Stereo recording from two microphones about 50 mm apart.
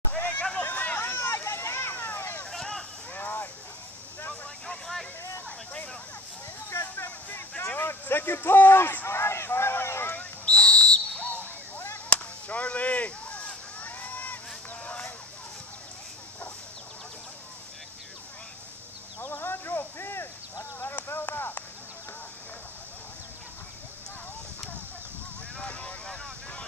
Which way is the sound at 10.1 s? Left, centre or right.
Left.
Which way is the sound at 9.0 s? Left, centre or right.
Left.